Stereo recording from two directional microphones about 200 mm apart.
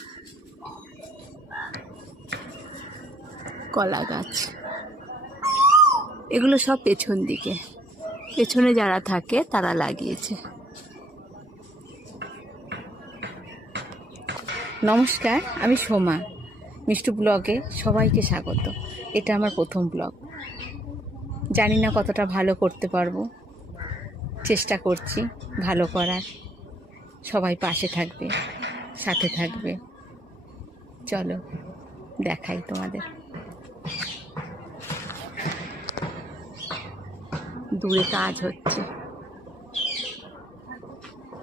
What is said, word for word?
কলা গাছ, এগুলো সব পেছন দিকে, পেছনে যারা থাকে তারা লাগিয়েছে। নমস্কার, আমি সোমা, মিষ্টু ব্লগে সবাইকে স্বাগত। এটা আমার প্রথম ব্লগ, জানি না কতটা ভালো করতে পারবো, চেষ্টা করছি ভালো করার। সবাই পাশে থাকবে, সাথে থাকবে। চলো দেখাই তোমাদের। দূরে কাজ হচ্ছে।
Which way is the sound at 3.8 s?
20° right (ahead or behind).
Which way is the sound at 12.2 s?
60° right (ahead or behind).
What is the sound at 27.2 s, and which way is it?
Speech, 10° right (ahead or behind).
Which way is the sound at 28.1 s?
60° right (ahead or behind).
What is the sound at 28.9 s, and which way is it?
Speech, 5° right (ahead or behind).